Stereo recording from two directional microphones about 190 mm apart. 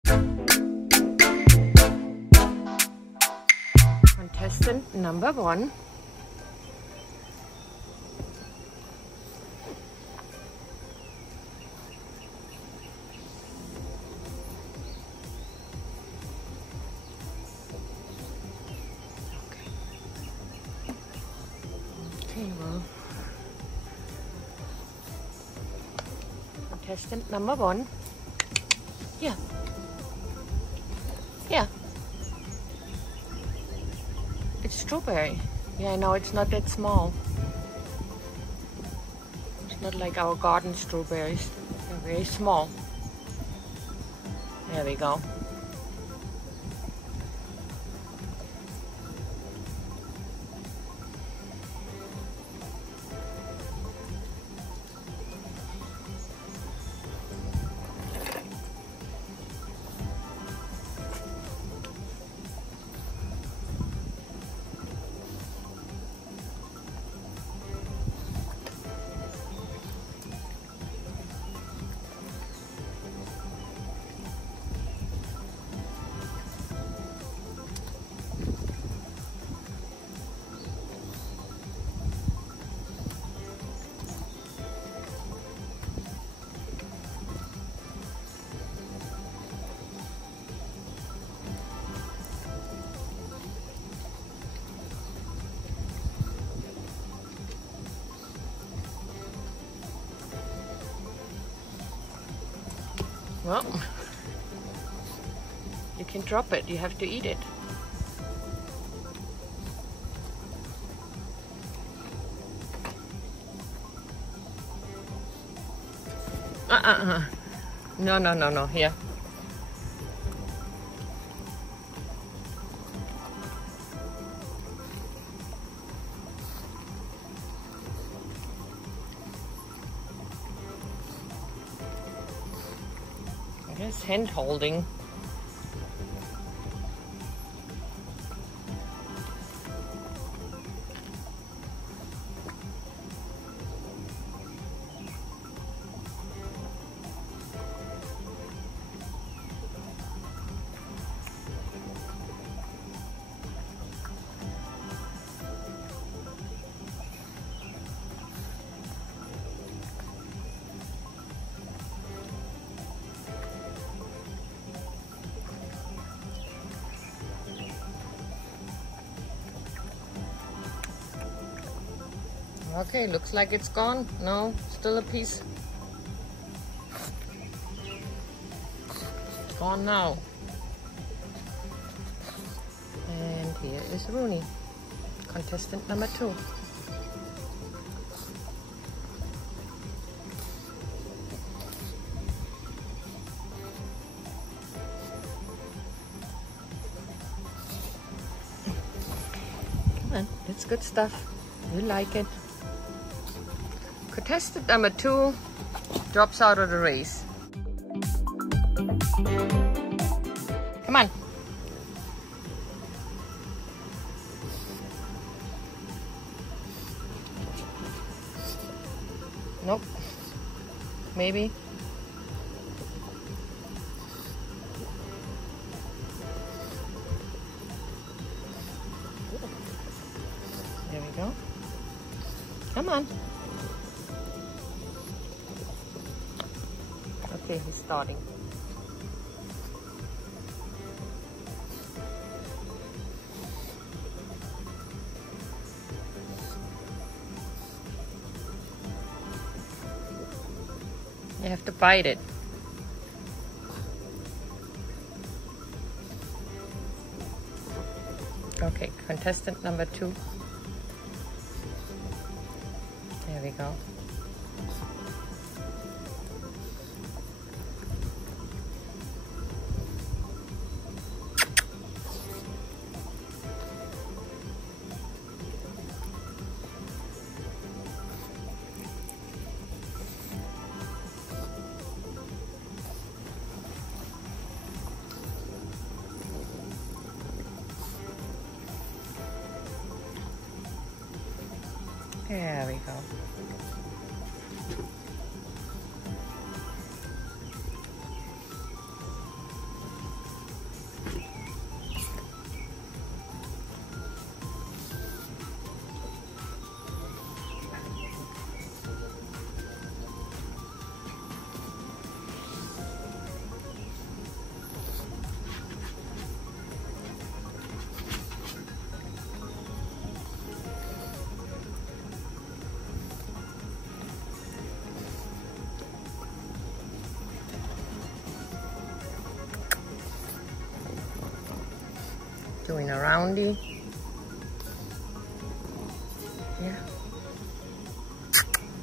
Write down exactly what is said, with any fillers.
Contestant number one. Okay, well, contestant number one. Yeah. Yeah. It's strawberry. Yeah, no, it's not that small. It's not like our garden strawberries. They're very small. There we go. Well, you can drop it, you have to eat it. Uh-uh-uh. No, no, no, no, here. Just hand holding. Okay, looks like it's gone. No, still a piece. Gone now. And here is Rooney, contestant number two. Come on, it's good stuff. You like it. Contestant number two drops out of the race. Come on. Nope. Maybe. There we go. Come on. Okay, he's starting. You have to bite it. Okay, contestant number two. There we go. There we go. Doing a roundy. Yeah.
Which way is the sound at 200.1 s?
Centre (ahead or behind).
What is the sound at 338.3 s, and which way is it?
Rodents, 15° left (ahead or behind).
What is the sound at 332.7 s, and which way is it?
Cricket, 15° left (ahead or behind).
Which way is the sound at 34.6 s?
5° left (ahead or behind).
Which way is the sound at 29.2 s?
5° left (ahead or behind).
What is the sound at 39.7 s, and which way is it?
Speech, 5° left (ahead or behind).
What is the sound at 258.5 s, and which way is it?
Speech, 5° left (ahead or behind).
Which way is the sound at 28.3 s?
Centre (ahead or behind).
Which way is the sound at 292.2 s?
10° left (ahead or behind).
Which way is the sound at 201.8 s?
10° left (ahead or behind).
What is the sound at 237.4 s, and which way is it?
Speech, 10° left (ahead or behind).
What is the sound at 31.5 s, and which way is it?
Speech, 5° left (ahead or behind).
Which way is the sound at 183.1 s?
15° left (ahead or behind).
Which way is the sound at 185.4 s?
20° left (ahead or behind).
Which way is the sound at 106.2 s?
Centre (ahead or behind).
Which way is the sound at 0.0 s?
Centre (ahead or behind).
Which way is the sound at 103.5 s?
5° left (ahead or behind).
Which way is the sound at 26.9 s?
5° left (ahead or behind).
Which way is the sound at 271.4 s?
5° left (ahead or behind).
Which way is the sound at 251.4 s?
5° left (ahead or behind).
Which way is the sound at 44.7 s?
5° left (ahead or behind).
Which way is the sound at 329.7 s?
10° left (ahead or behind).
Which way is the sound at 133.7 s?
5° left (ahead or behind).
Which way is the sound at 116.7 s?
10° left (ahead or behind).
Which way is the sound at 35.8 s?
5° left (ahead or behind).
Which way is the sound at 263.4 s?
5° left (ahead or behind).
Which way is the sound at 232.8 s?
10° left (ahead or behind).